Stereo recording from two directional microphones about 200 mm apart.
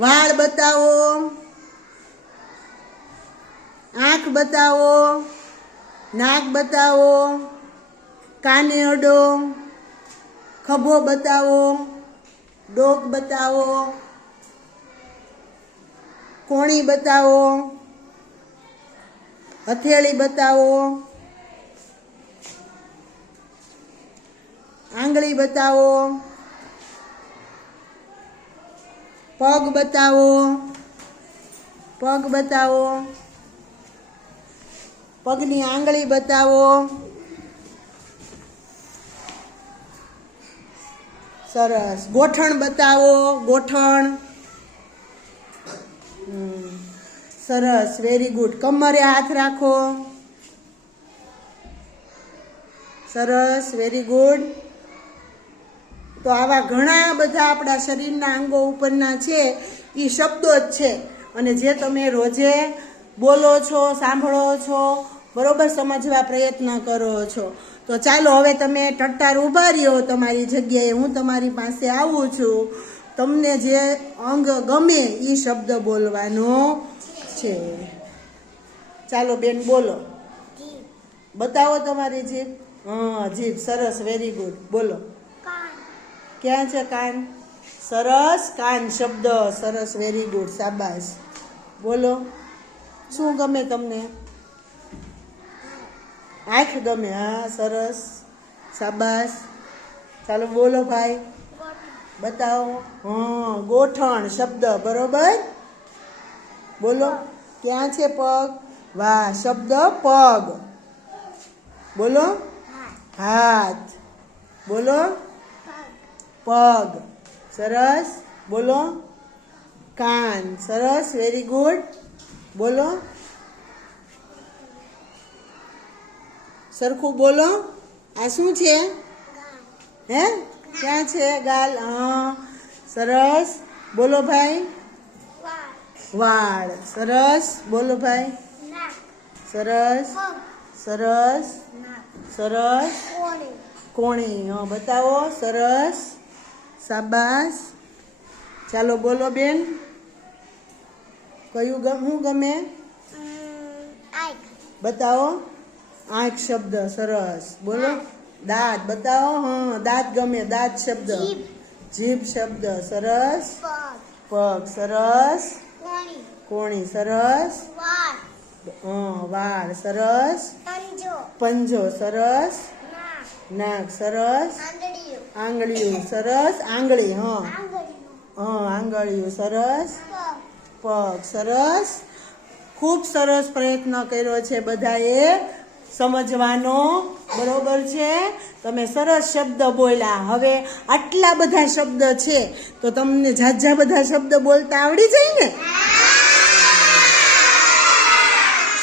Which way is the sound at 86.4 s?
10° right (ahead or behind).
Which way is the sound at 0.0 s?
20° right (ahead or behind).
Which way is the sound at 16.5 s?
15° right (ahead or behind).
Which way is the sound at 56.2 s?
15° right (ahead or behind).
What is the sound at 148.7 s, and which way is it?
A woman's voice, 10° right (ahead or behind).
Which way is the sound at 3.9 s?
15° right (ahead or behind).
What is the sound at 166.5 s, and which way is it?
Speech, 10° right (ahead or behind).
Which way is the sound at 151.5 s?
15° right (ahead or behind).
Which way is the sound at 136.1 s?
15° right (ahead or behind).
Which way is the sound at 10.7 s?
10° right (ahead or behind).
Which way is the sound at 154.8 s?
15° right (ahead or behind).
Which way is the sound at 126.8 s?
25° right (ahead or behind).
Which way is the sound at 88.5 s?
10° right (ahead or behind).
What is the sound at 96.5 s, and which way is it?
Speech, 15° right (ahead or behind).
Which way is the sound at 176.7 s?
15° right (ahead or behind).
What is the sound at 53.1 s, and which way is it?
Speech, 15° right (ahead or behind).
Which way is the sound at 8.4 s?
10° right (ahead or behind).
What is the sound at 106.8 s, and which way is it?
Speech, 15° right (ahead or behind).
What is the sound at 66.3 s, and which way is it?
A man's voice, 20° right (ahead or behind).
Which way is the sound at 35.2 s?
10° right (ahead or behind).